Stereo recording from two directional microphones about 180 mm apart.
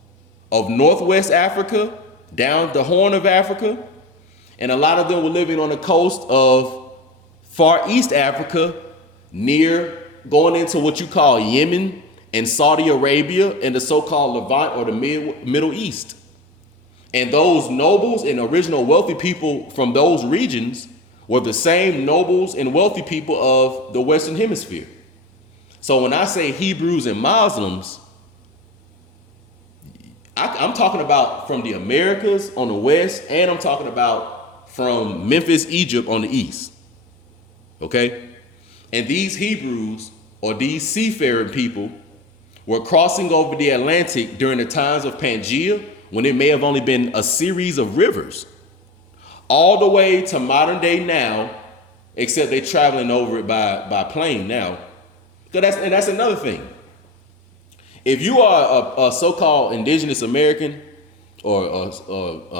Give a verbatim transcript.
of Northwest Africa down the Horn of Africa, and a lot of them were living on the coast of Far East Africa, near going into what you call Yemen and Saudi Arabia and the so-called Levant or the Mid- Middle East. And those nobles and original wealthy people from those regions were the same nobles and wealthy people of the Western Hemisphere. So when I say Hebrews and Muslims, I, I'm talking about from the Americas on the west, and I'm talking about from Memphis, Egypt on the east. Okay? And these Hebrews, or these seafaring people, were crossing over the Atlantic during the times of Pangaea, when it may have only been a series of rivers, all the way to modern day now, except they're traveling over it by, by plane now. That's, and that's another thing. If you are a, a so-called indigenous American or a, a, a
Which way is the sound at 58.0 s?
35° left (ahead or behind).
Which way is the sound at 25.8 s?
35° left (ahead or behind).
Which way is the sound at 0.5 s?
40° left (ahead or behind).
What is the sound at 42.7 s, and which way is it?
A man's voice, 35° left (ahead or behind).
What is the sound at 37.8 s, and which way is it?
Speech, 40° left (ahead or behind).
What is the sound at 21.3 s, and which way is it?
Speech, 30° left (ahead or behind).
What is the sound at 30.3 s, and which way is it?
Speech, 40° left (ahead or behind).